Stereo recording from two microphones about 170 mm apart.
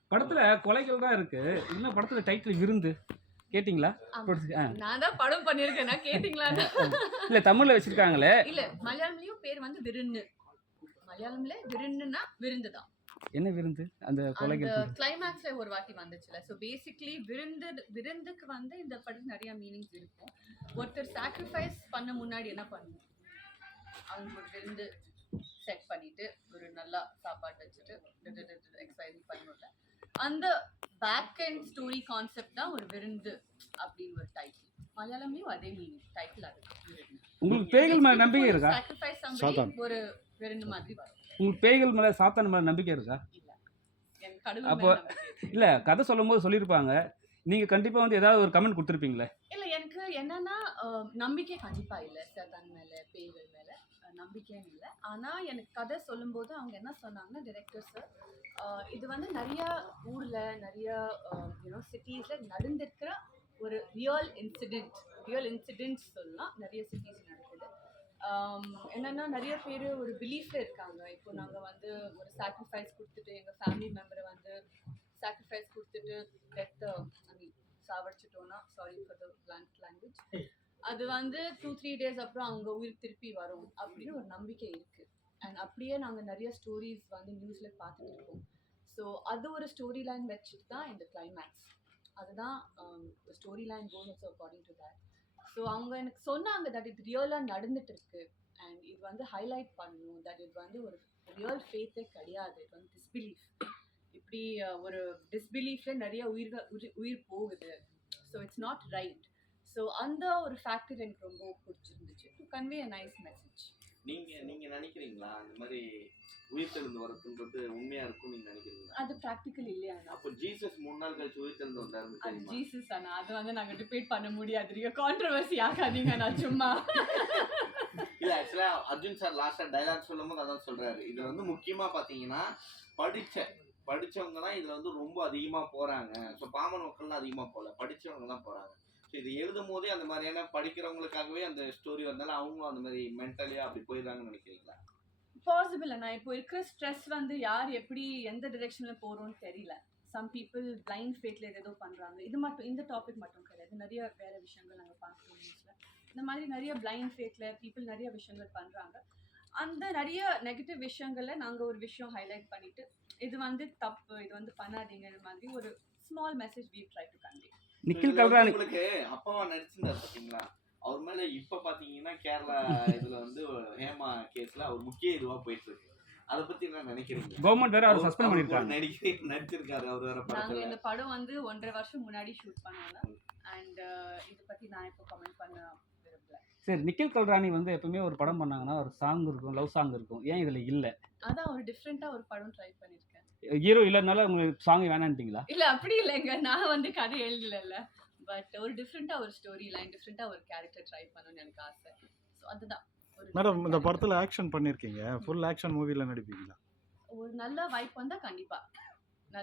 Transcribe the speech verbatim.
படத்தில் கொலைகள் தான் இருக்கு. இன்னும் படத்தில் டைட்டில் விருந்து கேட்டிங்களா? நான் தான் படம் பண்ணியிருக்கேன், நான் கேட்டிங்களா? இல்லை தமிழில் வச்சிருக்காங்களே. இல்லை மலையாளம்லேயும் பேர் வந்து விருந்து. மலையாளம்ல விருந்துனா விருந்து தான். என்ன விருந்து? அந்த கொலைகள் கிளைமாக்ஸ்ல ஒரு வாட்டி வந்துச்சுல. ஸோ பேசிக்லி விருந்து விருந்துக்கு வந்து இந்த படத்துல நிறைய மீனிங்ஸ் இருக்கும். ஒருத்தர் சாக்ரிஃபைஸ் பண்ண முன்னாடி என்ன பண்ணுவோம், அவங்க ஒரு விருந்து செட் பண்ணிட்டு ஒரு நல்லா சாப்பாடு வச்சுட்டு எக்ஸசைஸ் பண்ணுவோம்ல, அந்த பேக் அண்ட் ஸ்டோரி கான்செப்ட் தான் ஒரு விருந்து அப்படின்னு ஒரு டைட்டில். மலையாளம்லயும் அதே மீனிங் டைட்டில் அதுக்கு விருந்து. உங்களுக்கு பேய்கள் மேல நம்பிக்கை இருக்கா? சாக்ரிஃபைஸ் ஒரு விருந்து மாதிரி வரும். உங்களுக்கு பேய்கள் மேல சாத்தான் மேல நம்பிக்கை இருக்கா? இல்ல, எனக்கு கடவுள் அப்போ இல்ல கதை சொல்லும்போது சொல்லியிருப்பாங்க, நீங்க கண்டிப்பா வந்து ஏதாவது ஒரு கமெண்ட் கொடுத்துருப்பீங்களே. இல்ல எனக்கு என்னன்னா நம்பிக்கை கண்டிப்பா இல்ல சாத்தான் மேல பேய்கள் மேல நம்பிக்கை இல்லை. ஆனால் எனக்கு கதை சொல்லும்போது அவங்க என்ன சொன்னாங்கன்னா, டிரெக்டர்ஸு இது வந்து நிறையா ஊரில் நிறைய யூனோ சிட்டிஸில் நடந்திருக்கிற ஒரு ரியல் இன்சிடெண்ட் ரியல் இன்சிடென்ட்ஸ் சொல்லலாம். நிறைய சிட்டிஸ் நடக்குது. என்னென்னா நிறைய பேர் ஒரு பிலீஃபில் இருக்காங்க. இப்போ நாங்கள் வந்து ஒரு சாக்ரிஃபைஸ் கொடுத்துட்டு எங்கள் ஃபேமிலி மெம்பரை வந்து சாக்ரிஃபைஸ் கொடுத்துட்டு death I mean சாவடிச்சிட்டோன்னா, sorry for the plant language, அது வந்து டூ த்ரீ டேஸ் அப்புறம் அவங்க உயிர் திருப்பி வரும் அப்படின்னு ஒரு நம்பிக்கை இருக்குது. அண்ட் அப்படியே நாங்கள் நிறைய ஸ்டோரிஸ் வந்து நியூஸில் பார்த்துட்டு இருக்கோம். ஸோ அது ஒரு ஸ்டோரி லைன் வச்சுட்டு தான் இந்த கிளைமேக்ஸ், அதுதான் story line cos also according to that. So அவங்க எனக்கு சொன்னாங்க தட் இது ரியலாக நடந்துட்டு இருக்கு அண்ட் இது வந்து ஹைலைட் பண்ணணும் தட் இது வந்து ஒரு ரியல் ஃபேத்தே கிடையாது, இது வந்து டிஸ்பிலீஃப். இப்படி ஒரு டிஸ்பிலீஃபில் நிறைய உயிர்கள் உயிர் போகுது. So it's not right. So அந்த ஒரு ஃபேக்டர் எனக்கு ரொம்ப பிடிச்சிருந்துச்சு. To convey a nice message. நீங்கள் நீங்கள் நினைக்கிறீங்களா அந்த மாதிரி உயிர் தெழுந்து வரதுன்றது உண்மையாக இருக்கும்னு நீங்கள் நினைக்கிறீங்களா? அது ப்ராக்டிக்கல் இல்லையா? அப்போ ஜீசஸ் மூணு நாள் கழிச்சு உயிர் தெழுந்து வந்தாரு. அது ஜீசஸ் ஆனால் அது வந்து நாங்கள் டிபேட் பண்ண முடியாது. நீங்கள் கான்ட்ரவர்சி ஆகாதீங்க. நான் சும்மா இல்லை, ஆக்சுவலாக அர்ஜுன் சார் லாஸ்ட்டாக டைலாக் சொல்லும் போது அதான் சொல்கிறாரு. இதில் வந்து முக்கியமாக பார்த்தீங்கன்னா படித்த படித்தவங்க தான் இதில் வந்து ரொம்ப அதிகமாக போகிறாங்க. ஸோ பாமன் மக்கள்லாம் அதிகமாக போகல, படித்தவங்க தான் போகிறாங்க. ஸோ இது எழுதும் போதே அந்த மாதிரியான படிக்கிறவங்களுக்காகவே அந்த ஸ்டோரி வந்தாலும் அவங்களும் அந்த மாதிரி மென்டலியாக அப்படி போயிடுறாங்கன்னு நினைக்கிறீங்களா? பாசிபிள். நான் இப்போ இருக்கிற ஸ்ட்ரெஸ் வந்து யார் எப்படி எந்த டிரெக்ஷனில் போகிறோன்னு தெரியல. சம் பீப்புள் பிளைண்ட் ஃபேட்டில் ஏதோ பண்ணுறாங்க. இது மட்டும் இந்த டாபிக் மட்டும் கிடையாது, நிறைய வேறு விஷயங்கள் நாங்கள் பார்க்குறோம் நியூஸில். இந்த மாதிரி நிறைய பிளைண்ட் ஃபேட்டில் பீப்புள் நிறைய விஷயங்கள் பண்ணுறாங்க. அந்த நிறைய நெகட்டிவ் விஷயங்களில் நாங்கள் ஒரு விஷயம் ஹைலைட் பண்ணிவிட்டு இது வந்து தப்பு, இது வந்து பண்ணாதீங்க, இந்த மாதிரி ஒரு small message we try to convey. Nikhil Galrani உங்களுக்கு அப்பாவா நடிச்சிருந்தாரு பார்த்தீங்களா? அவர் மேலே இப்போ பார்த்தீங்கன்னா கேரளா இதில் வந்து ஹேமா கேஸில் அவர் முக்கிய இதுவாக போயிட்டு இருக்கு. அதை பற்றி என்ன நினைக்கிறீங்க? கவர்மெண்ட் வேற அவர் சஸ்பெண்ட் பண்ணிருக்காங்க. நடிக்க நடிச்சிருக்காரு அவர் வேற படத்துல. நாங்கள் இந்த படம் வந்து ஒன்றரை வருஷம் முன்னாடி ஷூட் பண்ணாங்க. அண்ட் இதை பற்றி நான் இப்போ கமெண்ட் பண்ண விரும்பல. சரி, நிக்கில் கல்ராணி வந்து எப்பவுமே ஒரு படம் பண்ணாங்கன்னா ஒரு சாங் இருக்கும், லவ் சாங் இருக்கும். ஏன் இதில் இல்லை? அதான் ஒரு டிஃப்ரெண்ட்டாக ஒரு படம் ட்ரை பண்ணியிருக்கேன். ஹீரோ இல்லைனால உங்களுக்கு சாங் வேணான்ட்டீங்களா? இல்லை, அப்படி இல்லைங்க. நான் வந்து கதை எழுதல. பட் ஒரு டிஃப்ரெண்ட்டாக ஒரு ஸ்டோரி லைன், டிஃப்ரெண்ட்டாக ஒரு கேரக்டர் ட்ரை பண்ணணும்னு எனக்கு ஆசை. ஸோ அதுதான். மேடம், இந்த படத்தில் ஆக்ஷன் பண்ணியிருக்கீங்க, ஃபுல் ஆக்ஷன் மூவியில் நடிப்பீங்களா? ஒரு நல்ல வைப் வந்தால் கண்டிப்பாக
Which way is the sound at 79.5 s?
5° right (ahead or behind).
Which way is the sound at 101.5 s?
Centre (ahead or behind).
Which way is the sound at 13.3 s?
75° right (ahead or behind).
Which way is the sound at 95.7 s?
5° right (ahead or behind).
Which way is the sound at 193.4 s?
50° right (ahead or behind).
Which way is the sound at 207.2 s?
5° left (ahead or behind).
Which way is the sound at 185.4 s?
10° left (ahead or behind).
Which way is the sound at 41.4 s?
80° right.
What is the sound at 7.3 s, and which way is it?
Speech, 85° right.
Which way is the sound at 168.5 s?
50° left (ahead or behind).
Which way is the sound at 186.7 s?
45° right (ahead or behind).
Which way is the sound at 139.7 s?
50° left (ahead or behind).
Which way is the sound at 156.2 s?
Centre (ahead or behind).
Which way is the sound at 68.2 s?
Centre (ahead or behind).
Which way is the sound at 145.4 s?
Centre (ahead or behind).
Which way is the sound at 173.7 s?
50° left (ahead or behind).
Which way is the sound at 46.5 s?
80° right.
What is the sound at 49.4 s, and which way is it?
A woman's voice, centre (ahead or behind).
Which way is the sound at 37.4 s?
75° right (ahead or behind).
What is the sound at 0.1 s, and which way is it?
Speech, 90° right.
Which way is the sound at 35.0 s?
5° left (ahead or behind).